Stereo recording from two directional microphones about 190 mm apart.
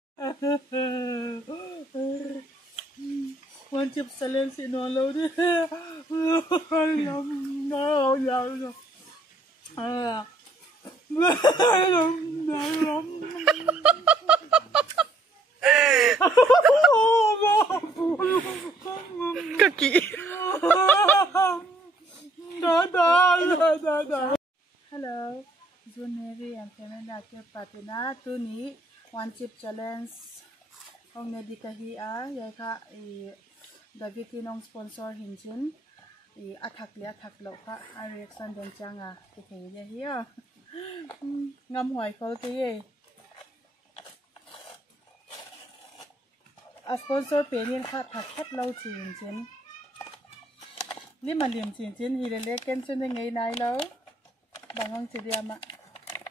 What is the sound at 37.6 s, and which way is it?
Speech, 20° left (ahead or behind).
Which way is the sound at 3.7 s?
20° left (ahead or behind).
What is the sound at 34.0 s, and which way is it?
Speech, 20° left (ahead or behind).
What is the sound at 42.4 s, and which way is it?
Speech, 25° left (ahead or behind).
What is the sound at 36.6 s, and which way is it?
Speech, 20° left (ahead or behind).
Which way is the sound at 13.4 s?
5° right (ahead or behind).